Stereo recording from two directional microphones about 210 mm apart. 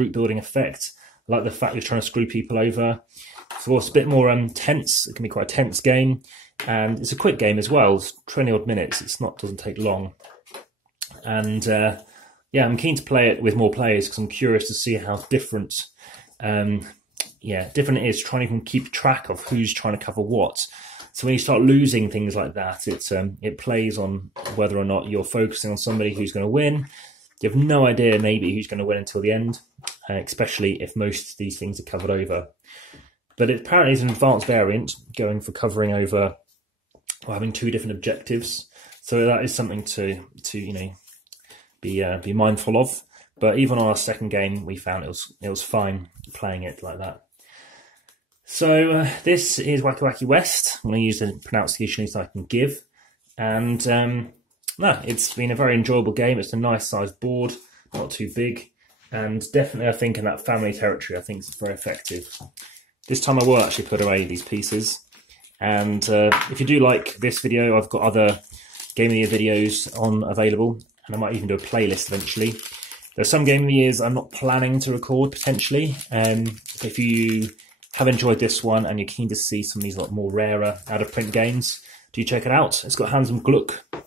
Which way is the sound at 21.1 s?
35° right (ahead or behind).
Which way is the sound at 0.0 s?
35° right (ahead or behind).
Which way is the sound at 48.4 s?
40° right (ahead or behind).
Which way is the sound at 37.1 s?
40° right (ahead or behind).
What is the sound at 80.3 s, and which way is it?
Speech, 35° right (ahead or behind).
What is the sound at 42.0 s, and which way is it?
Speech, 35° right (ahead or behind).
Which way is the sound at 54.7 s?
40° right (ahead or behind).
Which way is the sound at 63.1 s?
30° right (ahead or behind).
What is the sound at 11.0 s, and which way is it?
Speech, 40° right (ahead or behind).